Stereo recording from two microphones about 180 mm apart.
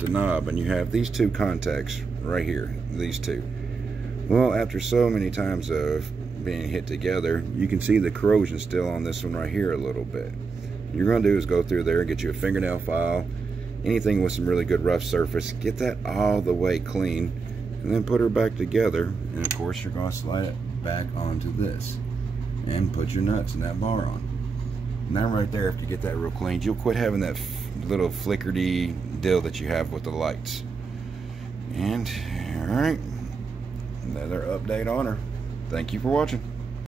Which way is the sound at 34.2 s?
5° left (ahead or behind).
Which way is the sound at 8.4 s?
5° right (ahead or behind).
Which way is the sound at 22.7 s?
35° left (ahead or behind).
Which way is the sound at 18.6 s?
5° right (ahead or behind).